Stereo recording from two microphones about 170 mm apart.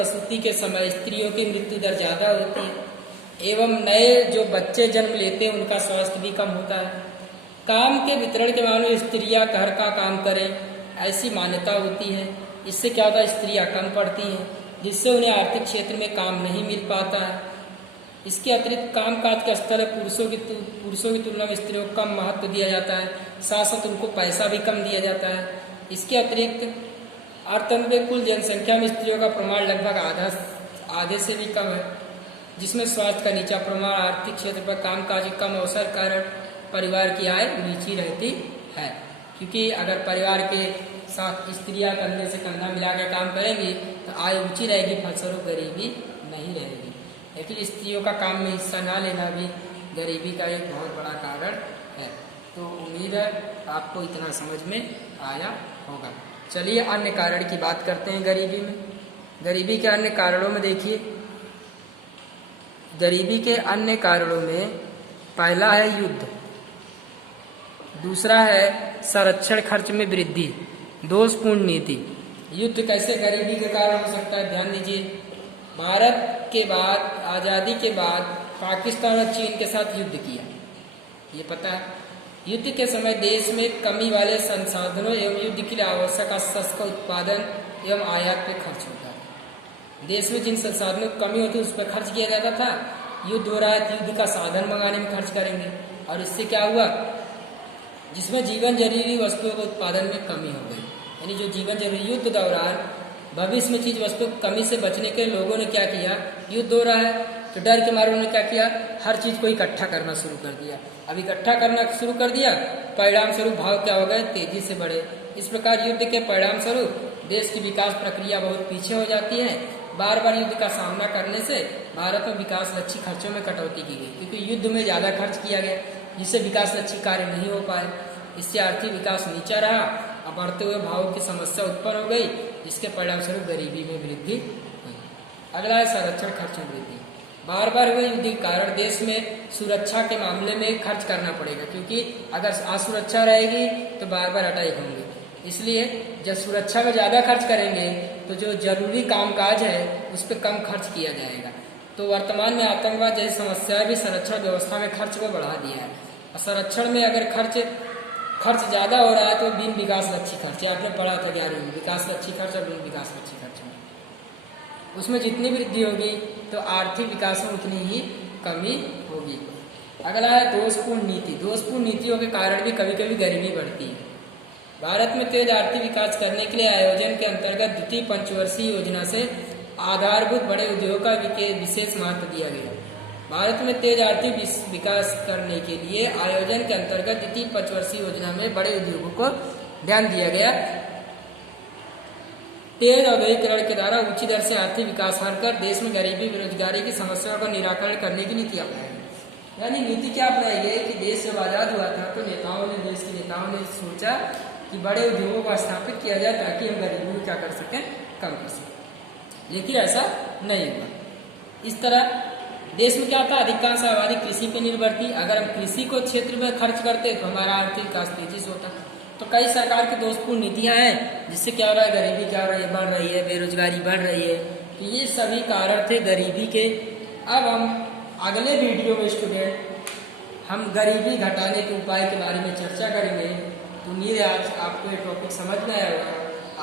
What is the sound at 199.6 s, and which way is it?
Speech, 25° left (ahead or behind).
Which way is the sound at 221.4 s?
35° left (ahead or behind).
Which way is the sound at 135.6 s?
30° left (ahead or behind).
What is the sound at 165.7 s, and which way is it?
Speech, 30° left (ahead or behind).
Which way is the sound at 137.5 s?
30° left (ahead or behind).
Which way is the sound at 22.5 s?
30° left (ahead or behind).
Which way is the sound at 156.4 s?
30° left (ahead or behind).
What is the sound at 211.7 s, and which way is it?
Speech, 35° left (ahead or behind).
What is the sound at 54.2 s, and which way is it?
Speech, 40° left (ahead or behind).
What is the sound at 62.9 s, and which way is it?
A woman's voice, 20° left (ahead or behind).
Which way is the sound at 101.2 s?
35° left (ahead or behind).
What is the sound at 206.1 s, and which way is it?
Speech, 20° left (ahead or behind).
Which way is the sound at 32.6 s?
35° left (ahead or behind).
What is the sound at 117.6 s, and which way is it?
A man's voice, 30° left (ahead or behind).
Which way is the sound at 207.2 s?
15° left (ahead or behind).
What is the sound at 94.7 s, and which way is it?
A man's voice, 35° left (ahead or behind).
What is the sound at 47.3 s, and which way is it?
A woman's voice, 25° left (ahead or behind).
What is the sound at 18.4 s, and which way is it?
A woman's voice, 35° left (ahead or behind).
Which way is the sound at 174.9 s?
35° left (ahead or behind).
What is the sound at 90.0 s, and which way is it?
A woman's voice, 30° left (ahead or behind).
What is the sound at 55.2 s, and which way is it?
A woman's voice, 25° left (ahead or behind).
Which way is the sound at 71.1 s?
10° left (ahead or behind).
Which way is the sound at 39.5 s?
30° left (ahead or behind).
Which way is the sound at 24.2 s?
30° left (ahead or behind).